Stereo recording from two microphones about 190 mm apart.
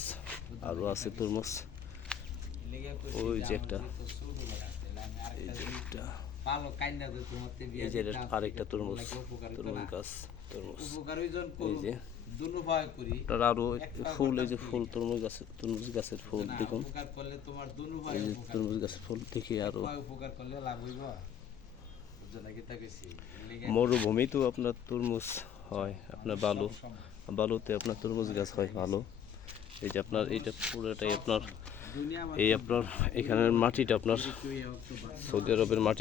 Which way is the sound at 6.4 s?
70° left (ahead or behind).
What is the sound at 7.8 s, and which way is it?
Speech, 10° left (ahead or behind).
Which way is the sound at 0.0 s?
10° left (ahead or behind).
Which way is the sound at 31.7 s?
15° left (ahead or behind).